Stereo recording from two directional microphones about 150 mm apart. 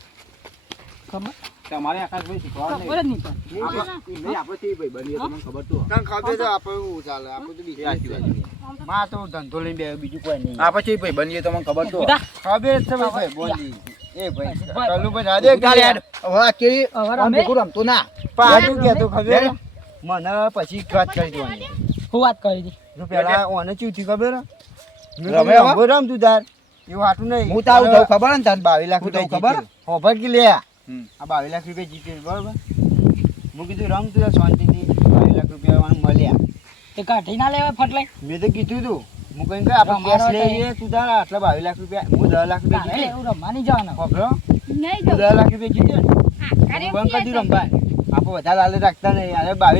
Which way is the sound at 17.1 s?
15° left (ahead or behind).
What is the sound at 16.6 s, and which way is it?
Speech, 25° left (ahead or behind).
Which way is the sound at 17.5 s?
30° left (ahead or behind).